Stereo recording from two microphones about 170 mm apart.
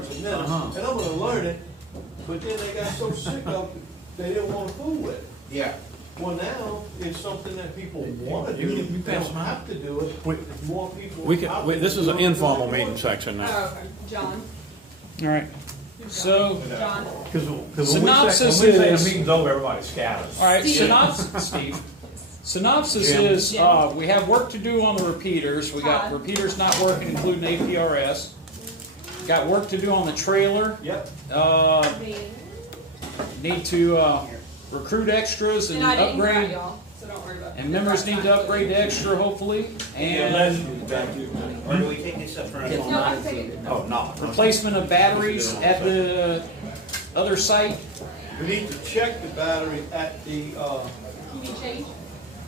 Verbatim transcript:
Uh-huh. And I'm gonna learn it, but then they got so sick of it, they didn't wanna fool with it. Yeah. Well, now, it's something that people wanna do, you they don't have to do it, we, more people. We can, we, this is an informal meeting section now. Uh, John. All right. So, John. Cause, cause synopsis when we say, when we say the meeting's over, everybody scatters. All right, synopsis, Steve. Synopsis Jim. is, uh, we have work to do on the repeaters. We got repeaters not working, including A P R S. Got work to do on the trailer. Yep. Uh, need to uh, recruit extras and, and I upgrade. Didn't y'all, so don't worry about and members need to upgrade to extra, hopefully. And or do we take this up for no, not oh, no. replacement of batteries at the other site. We need to check the battery at the. Uh, Can you change?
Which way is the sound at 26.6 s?
65° left (ahead or behind).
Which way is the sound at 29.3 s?
65° left (ahead or behind).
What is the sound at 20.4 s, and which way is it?
Speech, 70° left (ahead or behind).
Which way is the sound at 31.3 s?
65° left (ahead or behind).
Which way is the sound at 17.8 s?
70° left (ahead or behind).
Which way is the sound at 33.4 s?
70° left (ahead or behind).